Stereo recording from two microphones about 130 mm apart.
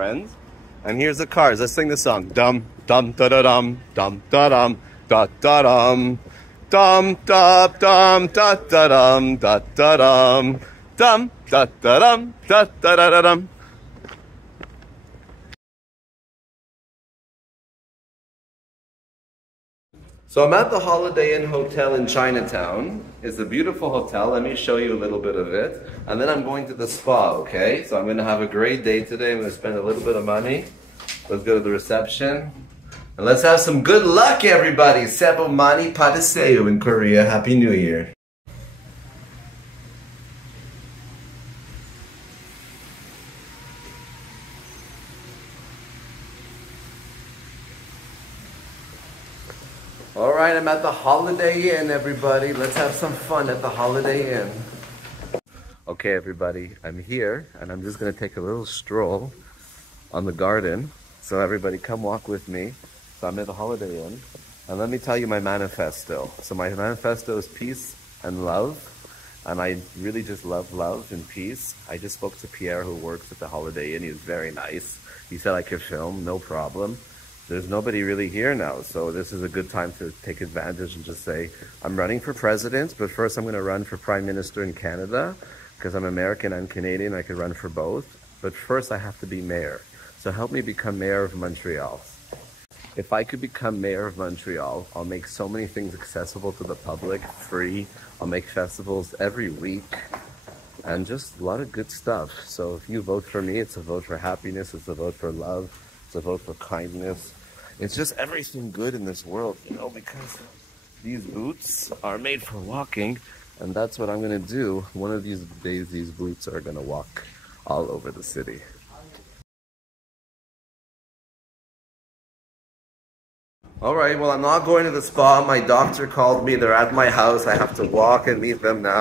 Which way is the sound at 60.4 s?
30° left (ahead or behind).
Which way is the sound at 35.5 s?
25° left (ahead or behind).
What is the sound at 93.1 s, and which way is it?
Speech, 20° left (ahead or behind).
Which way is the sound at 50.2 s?
10° right (ahead or behind).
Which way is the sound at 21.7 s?
15° left (ahead or behind).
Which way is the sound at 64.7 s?
20° left (ahead or behind).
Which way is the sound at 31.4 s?
15° left (ahead or behind).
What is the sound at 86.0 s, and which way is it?
Speech, 20° left (ahead or behind).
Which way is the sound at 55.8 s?
10° left (ahead or behind).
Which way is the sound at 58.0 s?
25° left (ahead or behind).